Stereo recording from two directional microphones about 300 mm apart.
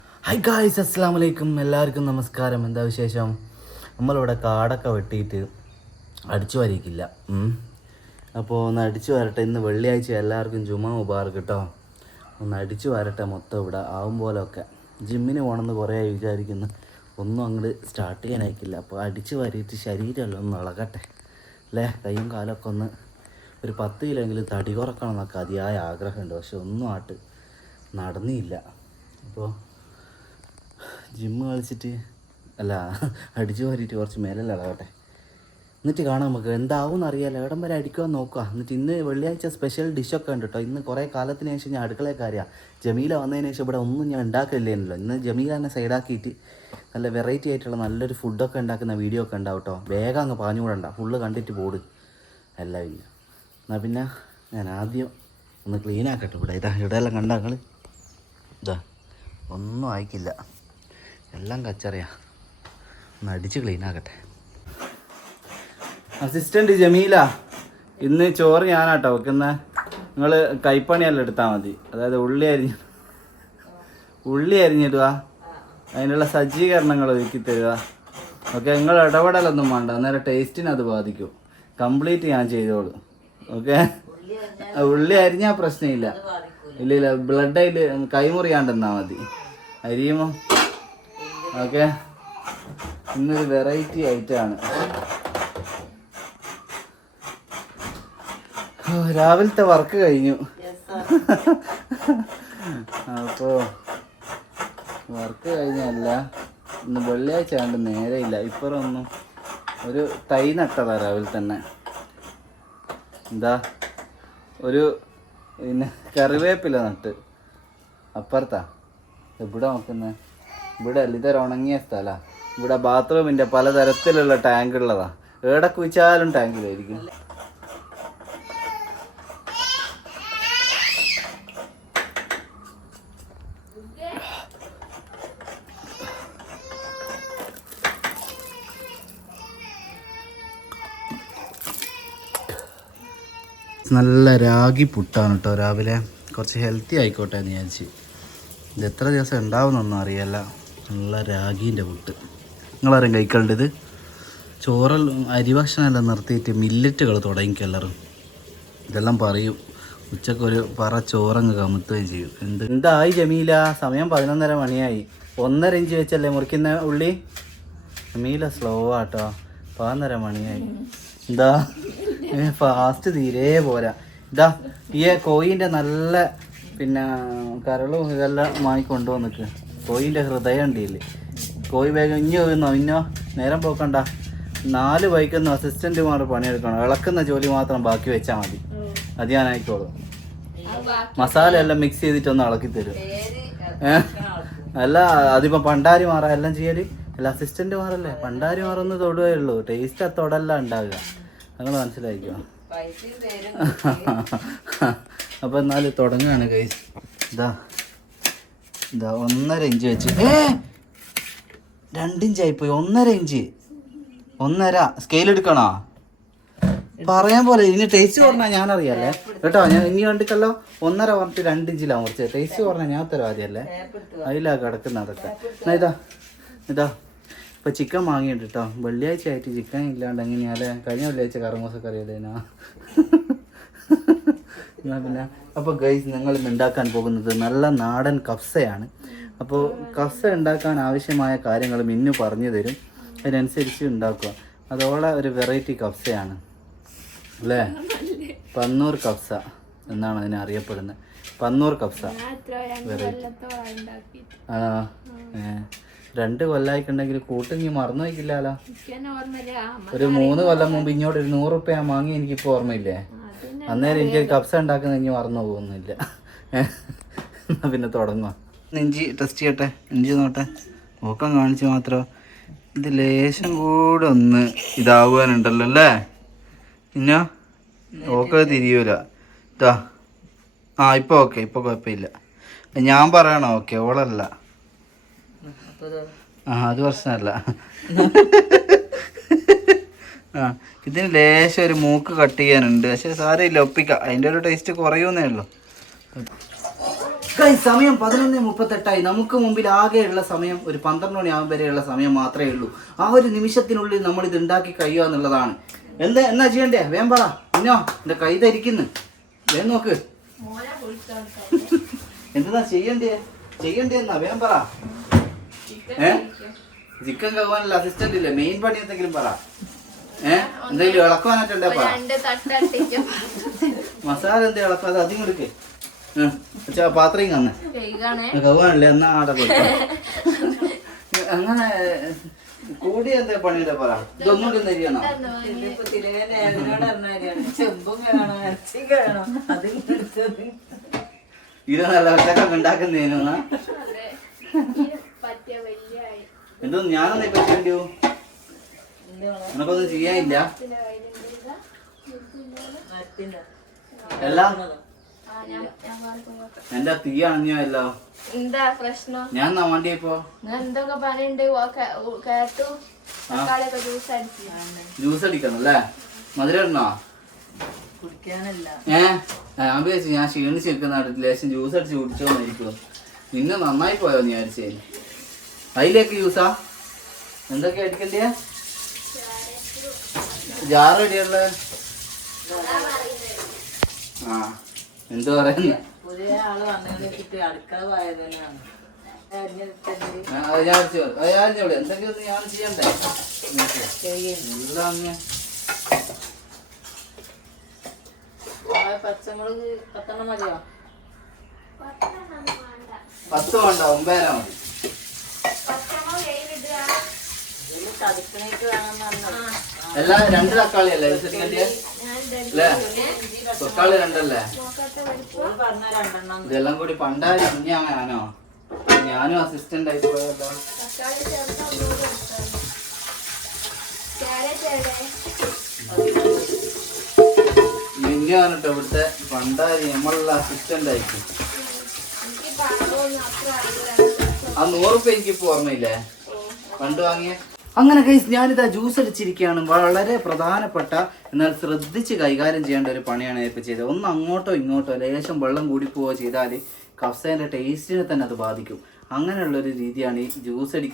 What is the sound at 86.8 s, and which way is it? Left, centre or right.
Speech, centre.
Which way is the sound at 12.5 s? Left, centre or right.
Centre.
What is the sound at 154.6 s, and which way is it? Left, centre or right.
Speech, centre.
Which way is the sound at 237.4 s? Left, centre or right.
Centre.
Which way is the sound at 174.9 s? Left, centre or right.
Centre.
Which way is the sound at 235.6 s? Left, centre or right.
Centre.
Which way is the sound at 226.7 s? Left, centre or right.
Centre.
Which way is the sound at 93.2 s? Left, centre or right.
Centre.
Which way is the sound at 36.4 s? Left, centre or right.
Centre.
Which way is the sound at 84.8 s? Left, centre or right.
Centre.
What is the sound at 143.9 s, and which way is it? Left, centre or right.
Speech, centre.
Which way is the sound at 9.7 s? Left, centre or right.
Centre.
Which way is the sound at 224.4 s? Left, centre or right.
Centre.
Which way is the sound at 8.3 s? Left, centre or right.
Centre.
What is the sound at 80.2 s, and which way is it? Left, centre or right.
Speech, centre.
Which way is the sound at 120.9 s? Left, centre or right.
Centre.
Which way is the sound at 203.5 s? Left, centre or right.
Centre.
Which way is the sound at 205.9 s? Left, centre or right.
Right.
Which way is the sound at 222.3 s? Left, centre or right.
Centre.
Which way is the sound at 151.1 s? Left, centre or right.
Centre.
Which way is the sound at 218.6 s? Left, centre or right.
Centre.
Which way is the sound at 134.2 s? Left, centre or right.
Centre.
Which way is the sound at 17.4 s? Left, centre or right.
Centre.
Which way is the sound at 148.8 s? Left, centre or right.
Centre.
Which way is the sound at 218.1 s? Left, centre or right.
Right.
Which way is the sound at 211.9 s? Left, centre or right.
Centre.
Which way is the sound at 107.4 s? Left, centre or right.
Centre.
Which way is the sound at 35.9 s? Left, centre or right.
Centre.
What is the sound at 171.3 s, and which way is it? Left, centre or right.
Speech, centre.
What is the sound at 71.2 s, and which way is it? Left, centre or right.
Speech, centre.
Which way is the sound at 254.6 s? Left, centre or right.
Centre.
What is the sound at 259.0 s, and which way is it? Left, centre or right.
A woman's voice, right.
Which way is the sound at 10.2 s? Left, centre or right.
Centre.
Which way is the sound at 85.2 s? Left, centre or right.
Centre.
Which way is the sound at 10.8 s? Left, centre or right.
Centre.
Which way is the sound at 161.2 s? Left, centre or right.
Right.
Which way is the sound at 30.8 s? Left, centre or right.
Centre.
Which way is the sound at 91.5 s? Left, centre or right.
Centre.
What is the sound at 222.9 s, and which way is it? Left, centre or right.
Speech, centre.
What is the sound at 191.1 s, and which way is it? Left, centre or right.
Speech, centre.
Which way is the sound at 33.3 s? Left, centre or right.
Centre.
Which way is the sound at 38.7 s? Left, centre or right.
Centre.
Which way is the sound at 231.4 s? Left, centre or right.
Centre.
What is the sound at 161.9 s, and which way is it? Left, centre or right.
Speech, centre.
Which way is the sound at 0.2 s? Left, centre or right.
Centre.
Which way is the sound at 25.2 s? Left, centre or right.
Centre.